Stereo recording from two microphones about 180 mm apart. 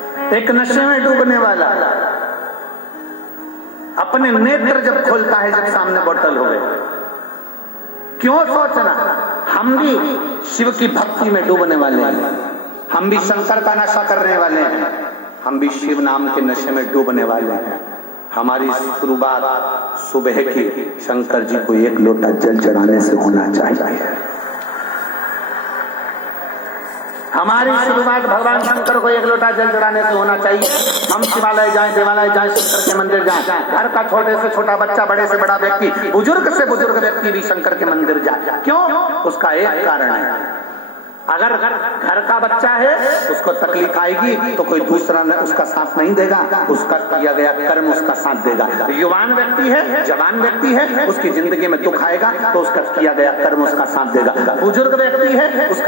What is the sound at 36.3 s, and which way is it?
A man's voice, 20° left (ahead or behind).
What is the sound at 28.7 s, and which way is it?
A man's voice, 25° left (ahead or behind).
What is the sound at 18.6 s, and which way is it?
A man's voice, 45° left (ahead or behind).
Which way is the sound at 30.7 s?
Centre (ahead or behind).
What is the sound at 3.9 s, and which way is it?
A man's voice, 25° left (ahead or behind).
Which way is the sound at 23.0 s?
45° left (ahead or behind).